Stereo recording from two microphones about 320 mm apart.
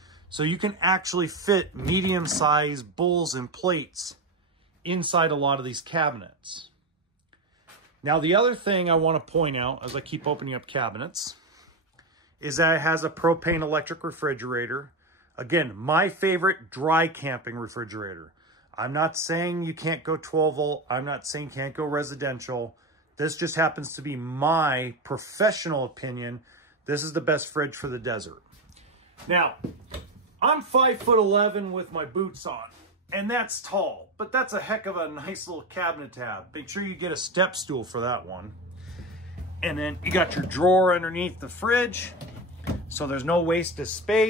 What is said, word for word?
So you can actually fit medium-sized bowls and plates inside a lot of these cabinets. Now, the other thing I want to point out as I keep opening up cabinets is that it has a propane electric refrigerator. Again, my favorite dry camping refrigerator. I'm not saying you can't go twelve volt. I'm not saying you can't go residential. This just happens to be my professional opinion. This is the best fridge for the desert. Now, I'm five foot eleven with my boots on, and that's tall, but that's a heck of a nice little cabinet to have. Make sure you get a step stool for that one. And then you got your drawer underneath the fridge, so there's no waste of space.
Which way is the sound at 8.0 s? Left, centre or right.
Centre.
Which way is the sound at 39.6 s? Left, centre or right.
Centre.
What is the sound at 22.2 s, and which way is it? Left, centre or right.
Speech, centre.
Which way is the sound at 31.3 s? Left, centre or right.
Centre.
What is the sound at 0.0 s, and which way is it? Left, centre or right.
Speech, centre.